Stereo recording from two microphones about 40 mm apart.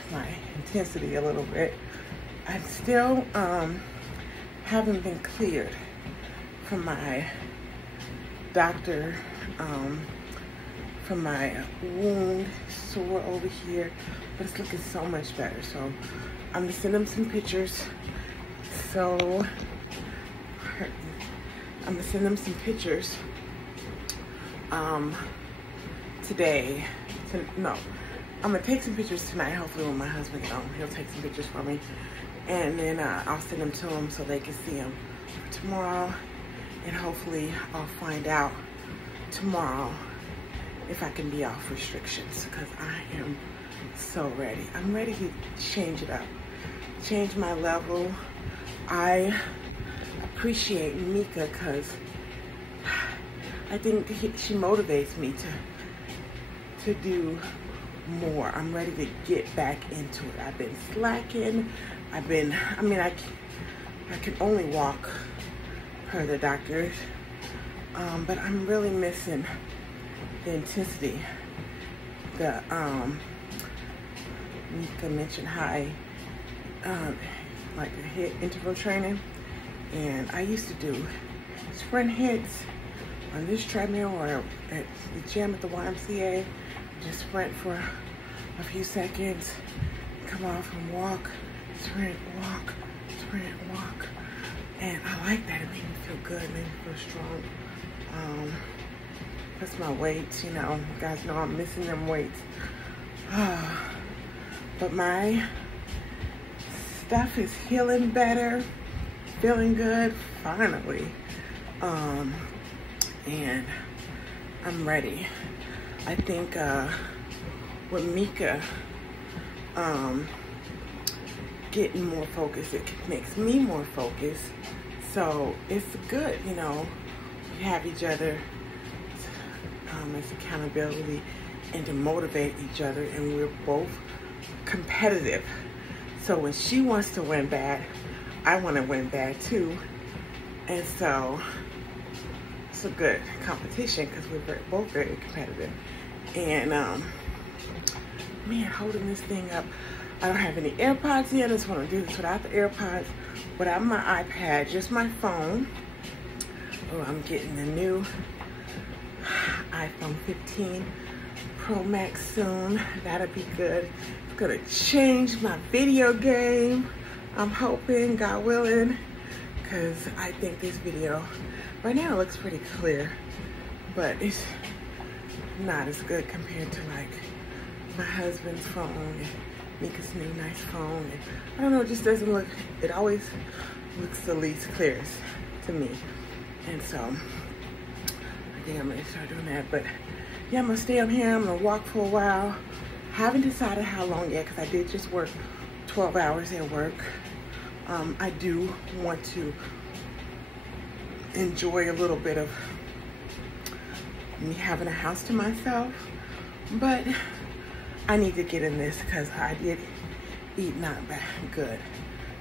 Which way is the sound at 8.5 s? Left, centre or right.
Right.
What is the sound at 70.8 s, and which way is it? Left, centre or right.
Speech, right.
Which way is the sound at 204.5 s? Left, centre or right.
Right.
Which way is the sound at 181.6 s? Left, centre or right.
Right.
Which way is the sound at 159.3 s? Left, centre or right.
Right.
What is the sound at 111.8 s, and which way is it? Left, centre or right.
Speech, right.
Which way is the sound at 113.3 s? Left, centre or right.
Right.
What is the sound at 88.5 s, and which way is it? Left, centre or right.
Speech, right.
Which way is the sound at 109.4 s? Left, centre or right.
Right.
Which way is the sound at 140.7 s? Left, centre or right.
Right.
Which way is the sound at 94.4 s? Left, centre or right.
Right.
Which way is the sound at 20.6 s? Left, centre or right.
Right.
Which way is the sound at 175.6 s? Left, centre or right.
Right.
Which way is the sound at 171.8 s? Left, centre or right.
Right.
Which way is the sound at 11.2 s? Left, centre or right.
Right.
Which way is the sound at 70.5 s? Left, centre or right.
Right.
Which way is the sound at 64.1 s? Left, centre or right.
Right.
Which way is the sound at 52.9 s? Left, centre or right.
Right.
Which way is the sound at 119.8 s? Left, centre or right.
Right.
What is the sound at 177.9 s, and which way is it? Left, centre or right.
Speech, right.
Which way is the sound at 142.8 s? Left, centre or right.
Right.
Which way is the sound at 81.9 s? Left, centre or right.
Right.